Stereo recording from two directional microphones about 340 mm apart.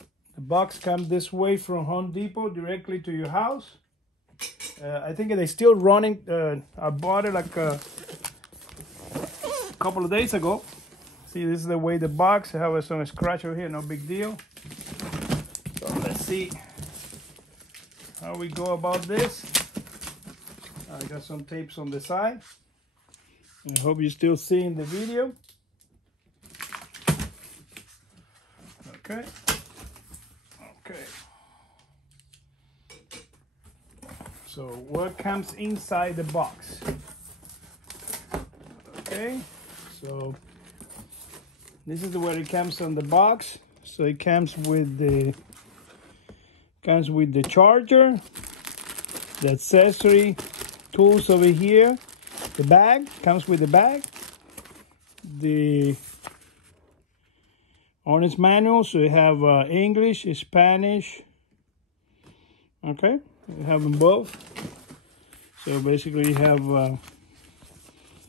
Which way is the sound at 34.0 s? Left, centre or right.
Centre.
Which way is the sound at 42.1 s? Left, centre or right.
Centre.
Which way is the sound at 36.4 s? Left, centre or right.
Centre.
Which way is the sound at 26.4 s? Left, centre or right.
Centre.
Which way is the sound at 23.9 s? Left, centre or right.
Left.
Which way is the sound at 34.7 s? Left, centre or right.
Centre.